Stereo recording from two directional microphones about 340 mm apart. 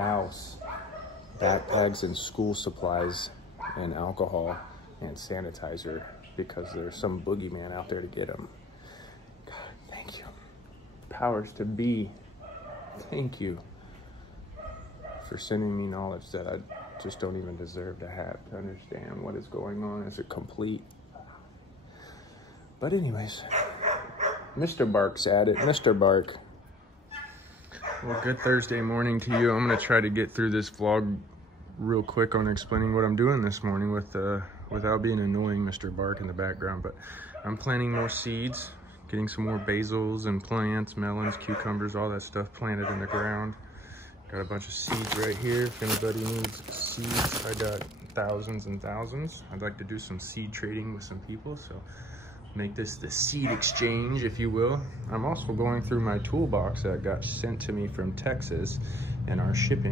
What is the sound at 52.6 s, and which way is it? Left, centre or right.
Speech, centre.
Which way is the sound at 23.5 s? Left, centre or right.
Centre.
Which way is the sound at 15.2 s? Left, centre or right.
Centre.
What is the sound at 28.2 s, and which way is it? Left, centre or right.
Speech, centre.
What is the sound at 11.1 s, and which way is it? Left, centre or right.
Speech, centre.